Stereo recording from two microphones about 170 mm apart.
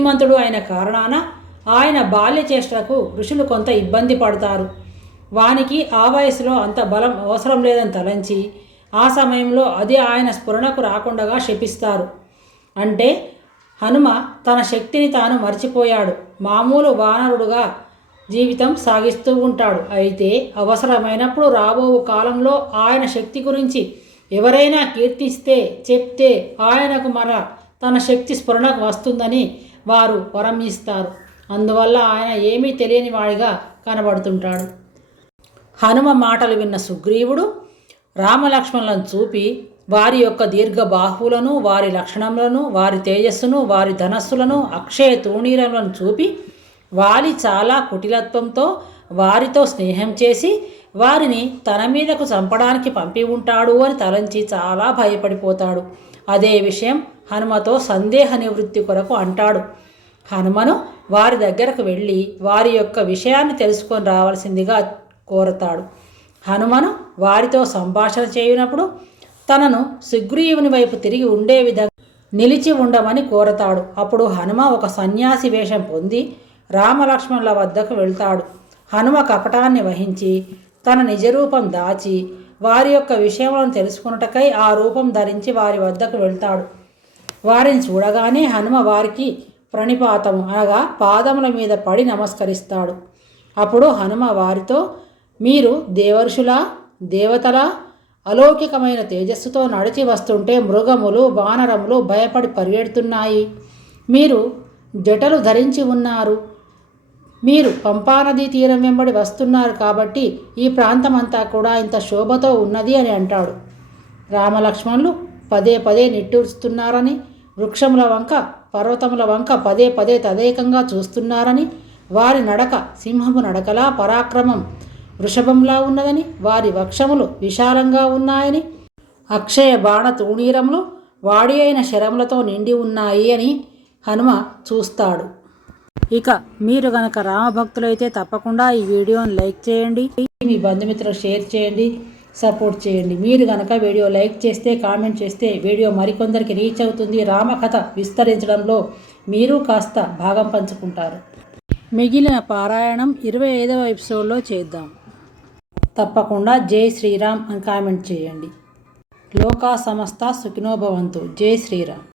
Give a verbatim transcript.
శ్రీమంతుడు అయిన కారణాన ఆయన బాల్య చేష్టలకు ఋషులు కొంత ఇబ్బంది పడతారు. వానికి ఆ వయసులో అంత బలం అవసరం లేదని తలంచి ఆ సమయంలో అది ఆయన స్ఫురణకు రాకుండా శపిస్తారు. అంటే హనుమ తన శక్తిని తాను మర్చిపోయాడు. మామూలు వానరుడుగా జీవితం సాగిస్తూ ఉంటాడు. అయితే అవసరమైనప్పుడు రాబో కాలంలో ఆయన శక్తి గురించి ఎవరైనా కీర్తిస్తే చెప్తే ఆయనకు మర తన శక్తి స్ఫురణకు వస్తుందని వారు వరం ఇస్తారు. అందువల్ల ఆయన ఏమీ తెలియని వాడిగా కనబడుతుంటాడు. హనుమ మాటలు విన్న సుగ్రీవుడు రామలక్ష్మణులను చూపి వారి యొక్క దీర్ఘ బాహువులను, వారి లక్షణములను, వారి తేజస్సును, వారి ధనస్సులను, అక్షయ తూణీరములను చూపి వాలి చాలా కుటిలత్వంతో వారితో స్నేహం చేసి వారిని తన మీదకు చంపడానికి పంపి ఉంటాడు అని తలంచి చాలా భయపడిపోతాడు. అదే విషయం హనుమతో సందేహ నివృత్తి కొరకు అంటాడు. హనుమను వారి దగ్గరకు వెళ్ళి వారి యొక్క విషయాన్ని తెలుసుకొని రావాల్సిందిగా కోరతాడు. హనుమను వారితో సంభాషణ చేయునప్పుడు తనను సుగ్రీవుని వైపు తిరిగి ఉండే విధంగా నిలిచి ఉండమని కోరతాడు. అప్పుడు హనుమ ఒక సన్యాసి వేషం పొంది రామలక్ష్మణుల వద్దకు వెళ్తాడు. హనుమ కపటాన్ని వహించి తన నిజరూపం దాచి వారి యొక్క విషయములను తెలుసుకున్నటకై ఆ రూపం ధరించి వారి వద్దకు వెళ్తాడు. వారిని చూడగానే హనుమ వారికి ప్రణిపాతము అనగా పాదముల మీద పడి నమస్కరిస్తాడు. అప్పుడు హనుమ వారితో, మీరు దేవర్షులా, దేవతలా, అలౌకికమైన తేజస్సుతో నడిచి వస్తుంటే మృగములు, వానరములు భయపడి పరిగెడుతున్నాయి. మీరు జటలు ధరించి ఉన్నారు. మీరు పంపానదీ తీరం వెంబడి వస్తున్నారు కాబట్టి ఈ ప్రాంతమంతా కూడా ఇంత శోభతో ఉన్నది అని అంటాడు. రామలక్ష్మణులు పదే పదే నిట్టూరుస్తున్నారని, వృక్షముల వంక పర్వతముల వంక పదే పదే తదేకంగా చూస్తున్నారని, వారి నడక సింహము నడకలా, పరాక్రమం వృషభంలా ఉన్నదని, వారి వక్షములు విశాలంగా ఉన్నాయని, అక్షయ బాణ తూణీరములు వాడి అయిన శరములతో నిండి ఉన్నాయి అని హనుమ చూస్తాడు. ఇక మీరు గనక రామభక్తులైతే తప్పకుండా ఈ వీడియోని లైక్ చేయండి, మీ బంధుమిత్రులకు షేర్ చేయండి, సపోర్ట్ చేయండి. మీరు గనక వీడియో లైక్ చేస్తే, కామెంట్ చేస్తే వీడియో మరికొందరికి రీచ్ అవుతుంది. రామకథ విస్తరించడంలో మీరు కాస్త భాగం పంచుకుంటారు. మిగిలిన పారాయణం ఇరవై ఐదవ ఎపిసోడ్లో చేద్దాం. తప్పకుండా జై శ్రీరామ్ అని కామెంట్ చేయండి. లోకా సమస్త సుఖినో భవంతు. జై శ్రీరామ్.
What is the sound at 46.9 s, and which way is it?
A woman's voice, 40° right (ahead or behind).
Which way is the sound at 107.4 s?
30° right (ahead or behind).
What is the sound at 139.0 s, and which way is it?
Speech, 20° right (ahead or behind).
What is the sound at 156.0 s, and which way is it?
Speech, 30° right (ahead or behind).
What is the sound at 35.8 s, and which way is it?
A woman's voice, 30° right (ahead or behind).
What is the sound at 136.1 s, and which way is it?
Speech, 20° right (ahead or behind).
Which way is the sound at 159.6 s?
30° right (ahead or behind).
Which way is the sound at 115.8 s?
35° right (ahead or behind).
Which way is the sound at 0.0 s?
40° right (ahead or behind).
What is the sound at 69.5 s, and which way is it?
Speech, 35° right (ahead or behind).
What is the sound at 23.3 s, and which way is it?
A woman's voice, 40° right (ahead or behind).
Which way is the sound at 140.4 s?
40° right (ahead or behind).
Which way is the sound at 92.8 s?
35° right (ahead or behind).